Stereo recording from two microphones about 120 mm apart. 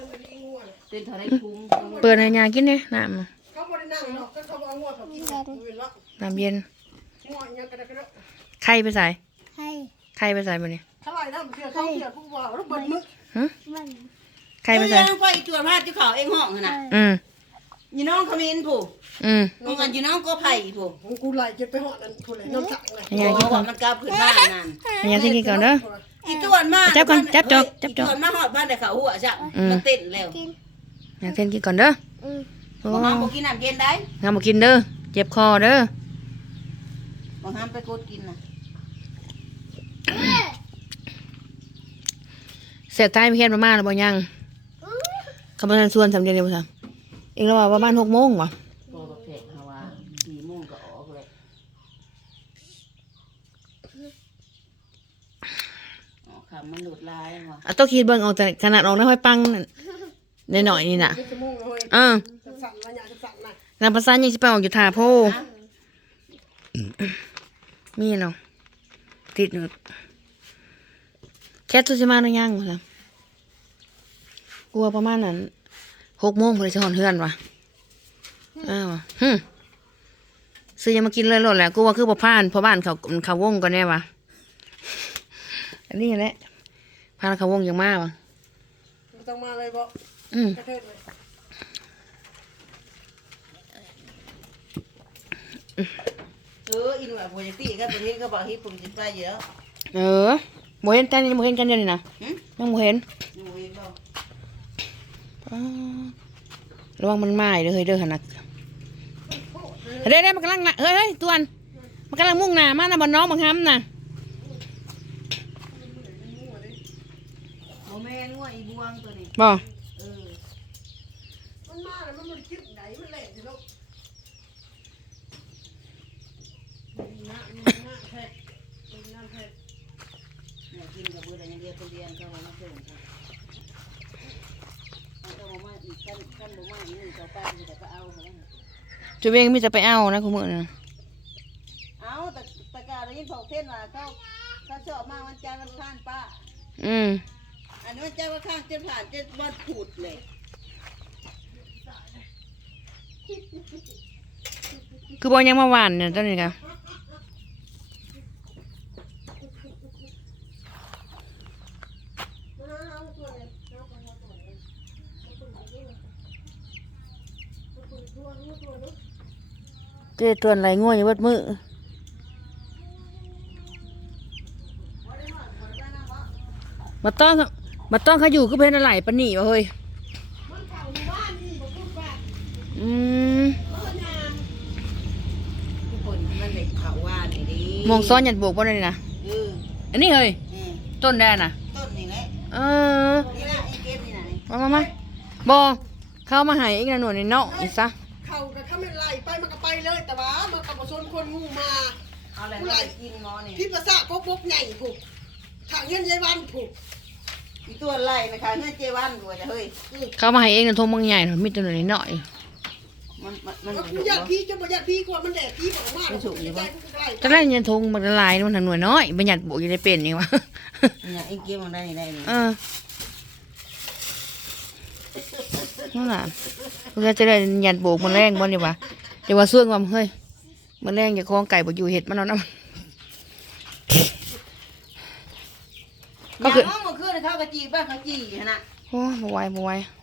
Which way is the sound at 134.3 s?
20° right (ahead or behind).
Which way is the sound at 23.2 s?
50° right (ahead or behind).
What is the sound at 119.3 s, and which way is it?
Speech, 50° right (ahead or behind).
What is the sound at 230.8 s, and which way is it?
Speech, 45° right (ahead or behind).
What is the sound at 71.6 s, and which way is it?
A woman's voice, 40° right (ahead or behind).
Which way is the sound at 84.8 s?
25° right (ahead or behind).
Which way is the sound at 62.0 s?
15° right (ahead or behind).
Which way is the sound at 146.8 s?
35° right (ahead or behind).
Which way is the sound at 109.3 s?
60° right (ahead or behind).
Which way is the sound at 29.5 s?
40° right (ahead or behind).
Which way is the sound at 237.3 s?
35° left (ahead or behind).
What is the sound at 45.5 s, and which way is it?
Speech, 50° right (ahead or behind).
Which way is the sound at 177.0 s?
65° left (ahead or behind).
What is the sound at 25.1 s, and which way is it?
Speech, 50° right (ahead or behind).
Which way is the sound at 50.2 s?
25° right (ahead or behind).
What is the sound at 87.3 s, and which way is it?
Speech, 35° right (ahead or behind).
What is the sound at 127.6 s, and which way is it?
Throat clearing, 50° right (ahead or behind).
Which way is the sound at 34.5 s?
Centre (ahead or behind).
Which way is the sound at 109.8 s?
55° right (ahead or behind).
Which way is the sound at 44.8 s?
20° right (ahead or behind).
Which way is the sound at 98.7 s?
65° right (ahead or behind).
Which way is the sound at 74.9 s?
60° right (ahead or behind).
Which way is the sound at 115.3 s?
60° right (ahead or behind).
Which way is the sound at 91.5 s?
40° right (ahead or behind).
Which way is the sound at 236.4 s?
5° right (ahead or behind).